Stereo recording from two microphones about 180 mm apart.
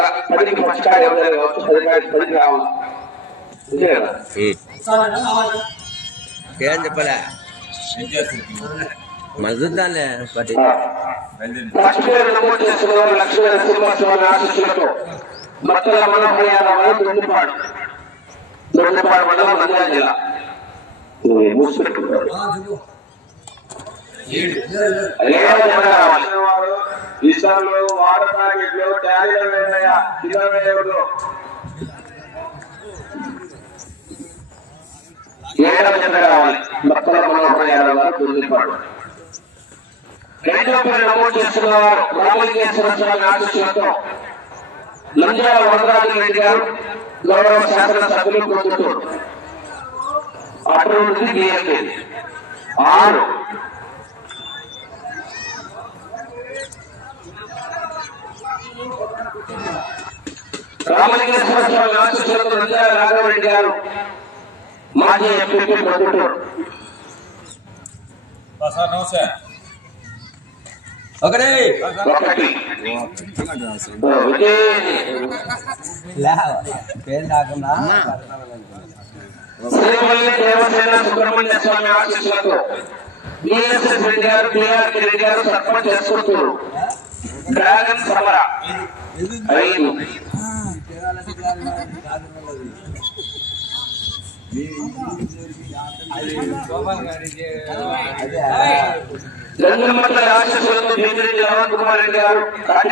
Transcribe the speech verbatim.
పనికి ఫస్ట్ కాడి అవుతారు కావచ్చు పది కాడి పదికి రావాలి అంతే కదా ఏం చెప్పలే మజుద్దాలే పట్టి ఫస్ట్ పేరు నమోదు చేసుకున్న లక్ష్మీ నరసింహస్వామి ఆశీస్సులతో మత్తల మనోహర్ యాదవ్ దొండిపాడు దొండిపాడు మండలం నంద్యాల జిల్లా మూసిపెట్టుకున్నాడు విషయాలు వాటర్ ప్యాకెట్లు ట్యాలీలు ఉన్నాయా ఇరవై ఏడు ఏడవ జత కావాలి భక్తుల మనోహర్ యాదవ్ గారు దొండిపాడు రెండవ పేరు నమోదు చేస్తున్న వారు రామలింగేశ్వర స్వామి ఆశీస్సులతో నంద్యాల వరదరాజు రెడ్డి గారు గౌరవ శాసనసభ్యులు పొందుతారు అటువంటి గీయకే ఆరు రామలింగేశ్వర స్వామి ఆశీస్సులతో నంద్యాల రాఘవరెడ్డి గారు మాజీ ఎంపీ పొందుతారు ఒకటి పేరు రాకుండా శ్రీవల్లి దేవసేన సుబ్రహ్మణ్య స్వామి ఆశీస్సులతో బిఎస్ఎస్ రెడ్డి గారు బిఆర్ రెడ్డి గారు సర్పంచ్ చేసుకుంటారు డ్రాగన్ సమర ఐదు గంగమ్మల ఆశీస్సులతో బీజరెడ్డి లవణ్ కుమార్ రెడ్డి గారు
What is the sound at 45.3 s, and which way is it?
A man's voice, 15° left (ahead or behind).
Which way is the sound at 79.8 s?
20° left (ahead or behind).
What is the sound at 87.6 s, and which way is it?
A man's voice, 20° left (ahead or behind).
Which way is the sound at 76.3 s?
30° left (ahead or behind).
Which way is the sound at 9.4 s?
85° right.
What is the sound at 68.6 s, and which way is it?
A man's voice, 15° left (ahead or behind).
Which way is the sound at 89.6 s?
20° left (ahead or behind).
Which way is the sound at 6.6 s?
90° right.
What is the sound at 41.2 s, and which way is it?
A man's voice, 15° left (ahead or behind).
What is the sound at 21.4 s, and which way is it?
Speech, 15° left (ahead or behind).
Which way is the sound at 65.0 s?
15° left (ahead or behind).